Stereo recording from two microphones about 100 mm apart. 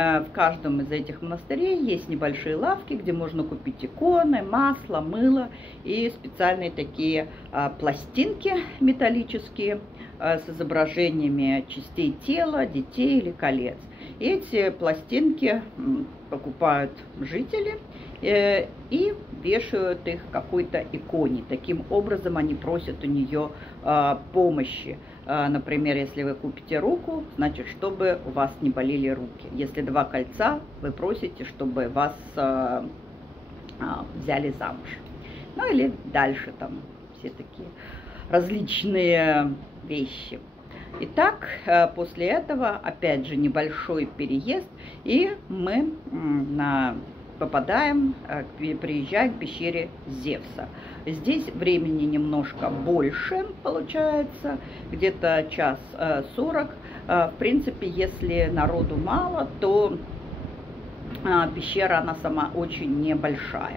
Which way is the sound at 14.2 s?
15° right (ahead or behind).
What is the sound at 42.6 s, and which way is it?
Speech, 15° right (ahead or behind).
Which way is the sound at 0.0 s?
15° right (ahead or behind).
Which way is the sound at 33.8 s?
15° right (ahead or behind).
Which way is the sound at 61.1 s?
15° right (ahead or behind).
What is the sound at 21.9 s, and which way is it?
Speech, 15° right (ahead or behind).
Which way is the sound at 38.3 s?
15° right (ahead or behind).